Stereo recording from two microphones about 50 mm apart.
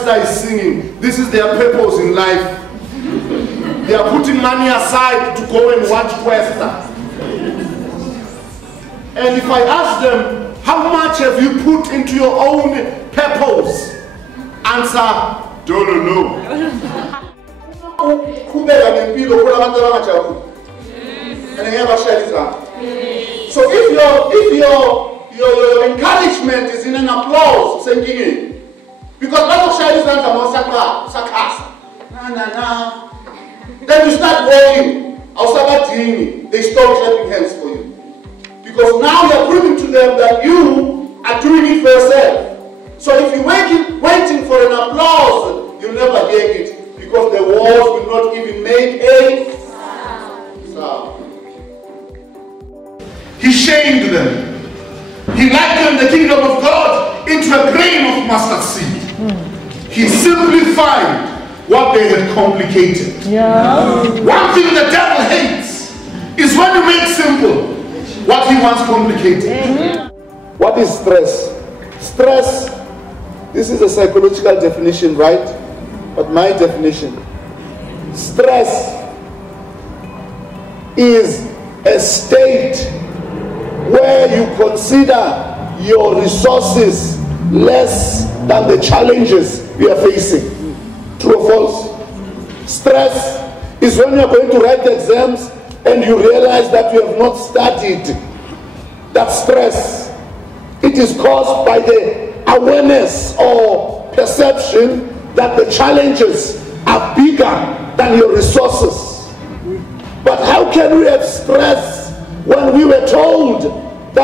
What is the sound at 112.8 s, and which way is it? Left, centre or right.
A man's voice, right.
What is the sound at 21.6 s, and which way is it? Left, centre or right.
A man's voice, left.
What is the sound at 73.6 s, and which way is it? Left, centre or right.
A man's voice, right.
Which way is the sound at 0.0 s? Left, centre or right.
Centre.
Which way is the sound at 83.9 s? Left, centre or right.
Right.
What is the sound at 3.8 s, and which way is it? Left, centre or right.
A man's voice, centre.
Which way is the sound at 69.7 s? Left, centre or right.
Centre.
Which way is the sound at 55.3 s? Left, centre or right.
Centre.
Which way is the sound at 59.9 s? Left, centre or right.
Centre.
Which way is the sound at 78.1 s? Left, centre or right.
Right.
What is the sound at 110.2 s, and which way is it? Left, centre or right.
A man's voice, right.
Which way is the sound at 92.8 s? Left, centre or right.
Right.